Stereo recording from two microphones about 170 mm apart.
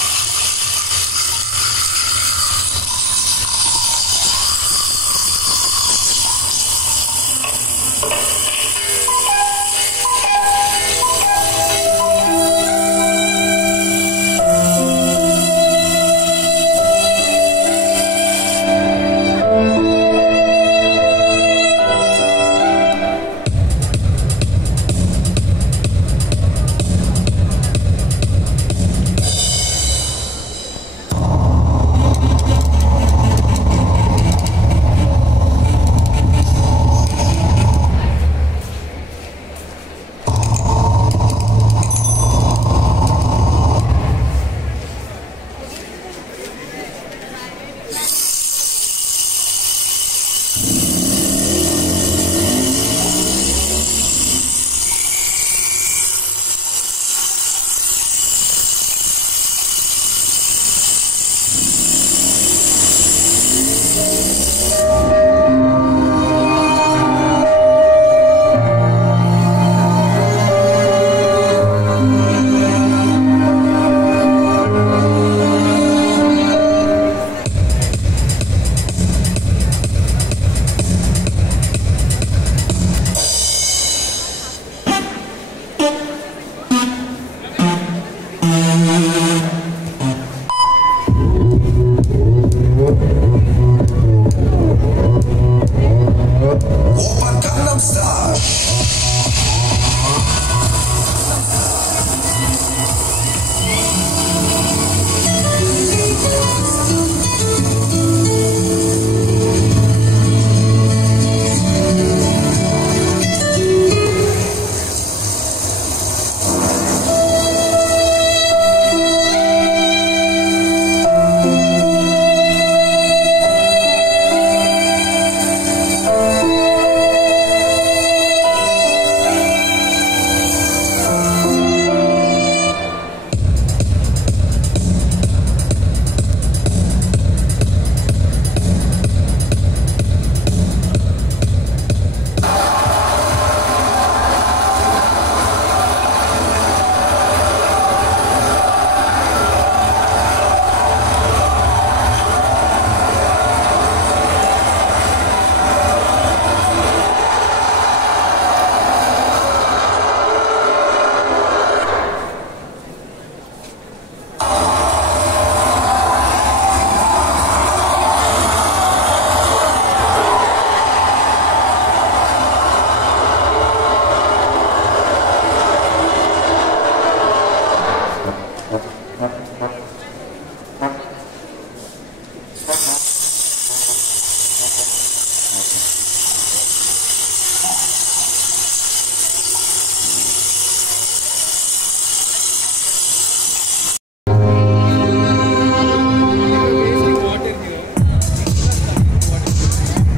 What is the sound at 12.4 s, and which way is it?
Music, 90° right.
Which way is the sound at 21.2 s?
90° right.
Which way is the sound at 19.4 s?
60° right (ahead or behind).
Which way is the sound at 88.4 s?
50° right (ahead or behind).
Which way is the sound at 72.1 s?
35° right (ahead or behind).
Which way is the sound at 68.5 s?
40° right (ahead or behind).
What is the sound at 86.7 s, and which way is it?
Music, 30° right (ahead or behind).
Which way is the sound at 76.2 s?
25° right (ahead or behind).